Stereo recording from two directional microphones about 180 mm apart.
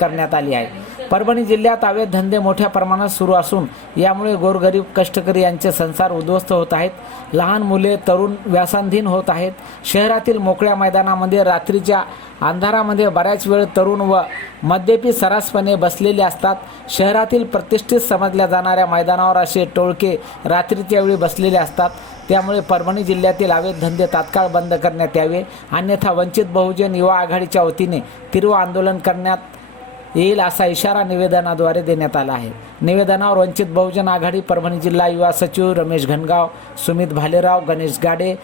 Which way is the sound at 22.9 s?
35° left (ahead or behind).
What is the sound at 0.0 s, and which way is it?
Speech, 35° left (ahead or behind).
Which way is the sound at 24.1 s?
35° left (ahead or behind).